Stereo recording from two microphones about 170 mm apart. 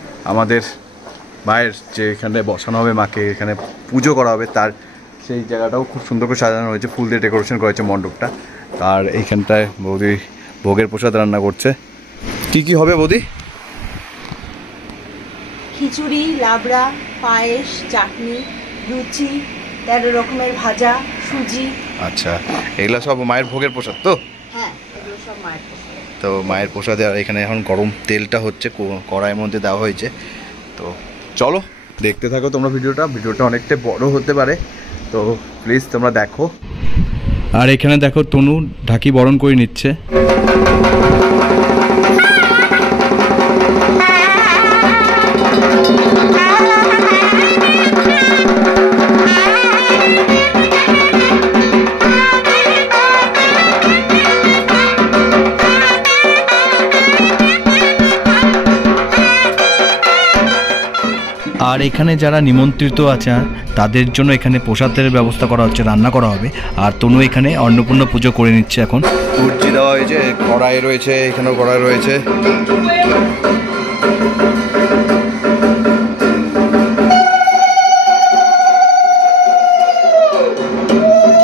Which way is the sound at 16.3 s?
25° left (ahead or behind).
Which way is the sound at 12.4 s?
30° right (ahead or behind).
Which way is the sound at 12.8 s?
15° right (ahead or behind).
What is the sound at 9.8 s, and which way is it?
Speech, 5° right (ahead or behind).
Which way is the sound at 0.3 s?
20° left (ahead or behind).